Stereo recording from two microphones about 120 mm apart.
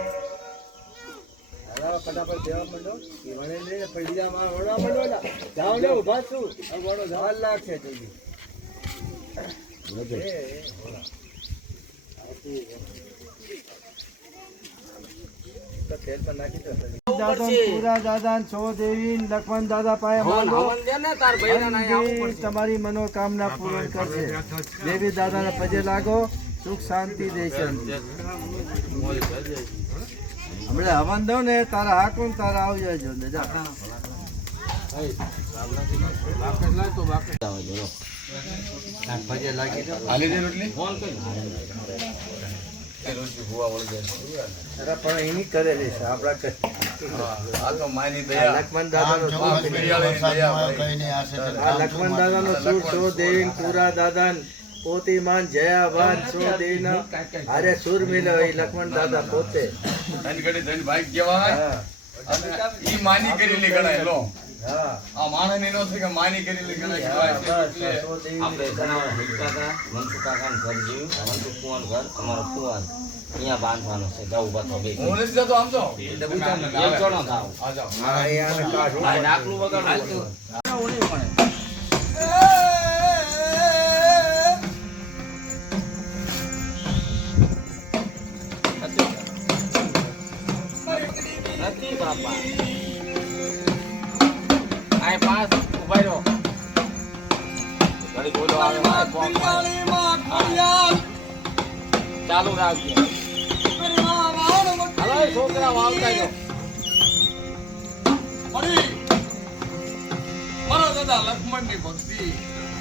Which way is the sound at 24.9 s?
15° right (ahead or behind).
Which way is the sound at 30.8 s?
20° right (ahead or behind).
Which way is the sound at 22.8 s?
15° right (ahead or behind).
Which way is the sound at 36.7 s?
Centre (ahead or behind).